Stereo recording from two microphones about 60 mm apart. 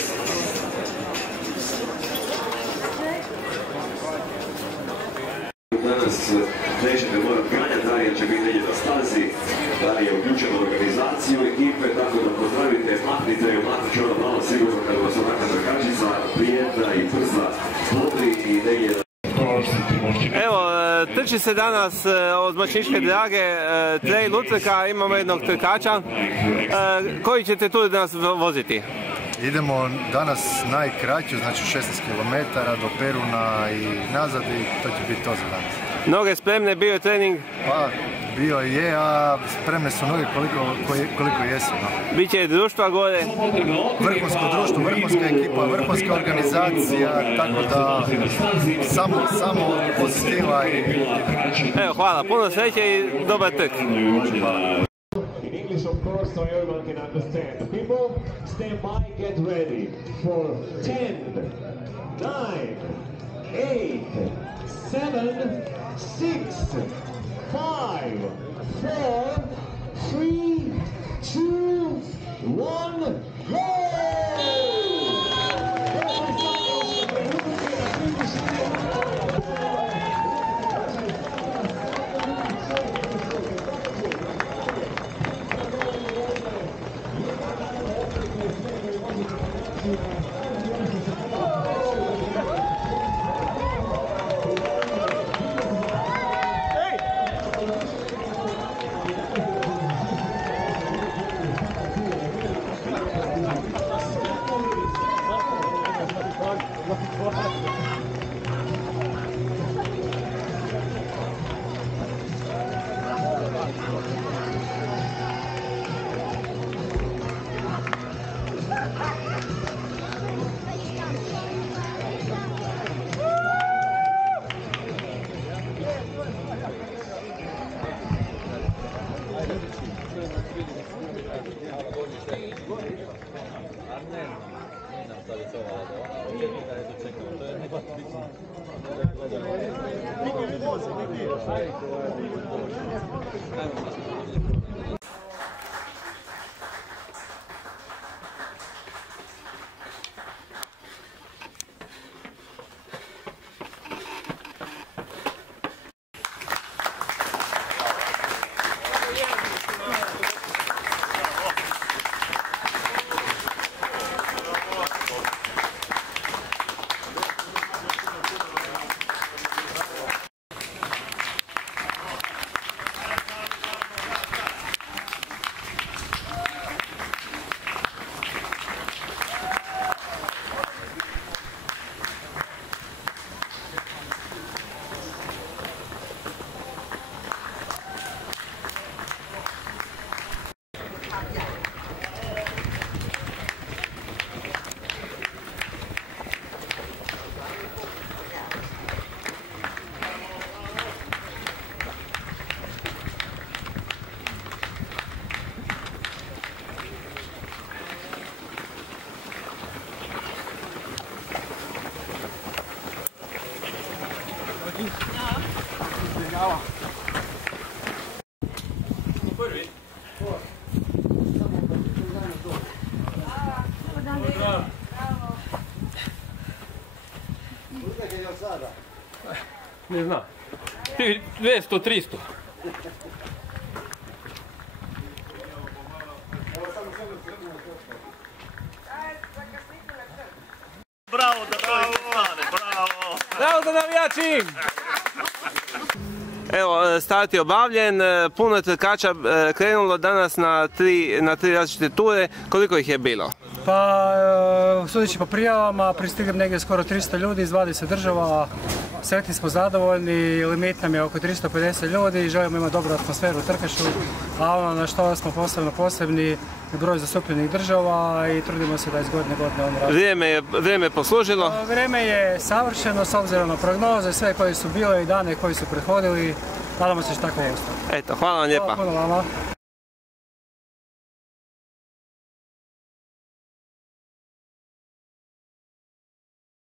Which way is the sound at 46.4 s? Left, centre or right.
Centre.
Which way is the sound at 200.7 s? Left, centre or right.
Centre.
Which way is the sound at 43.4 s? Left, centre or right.
Left.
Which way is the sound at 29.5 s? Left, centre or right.
Centre.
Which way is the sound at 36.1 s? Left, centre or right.
Right.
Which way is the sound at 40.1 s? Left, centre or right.
Centre.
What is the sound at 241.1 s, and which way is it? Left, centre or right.
Speech, centre.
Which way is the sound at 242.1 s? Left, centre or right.
Centre.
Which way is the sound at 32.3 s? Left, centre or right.
Centre.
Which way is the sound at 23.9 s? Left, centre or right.
Right.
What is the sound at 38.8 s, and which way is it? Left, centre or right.
Speech, centre.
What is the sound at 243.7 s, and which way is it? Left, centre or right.
Speech, centre.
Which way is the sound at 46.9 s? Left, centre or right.
Centre.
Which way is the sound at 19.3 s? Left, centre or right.
Left.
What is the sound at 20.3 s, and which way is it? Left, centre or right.
Speech, right.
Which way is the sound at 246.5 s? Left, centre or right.
Centre.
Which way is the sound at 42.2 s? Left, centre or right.
Right.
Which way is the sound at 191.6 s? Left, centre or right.
Centre.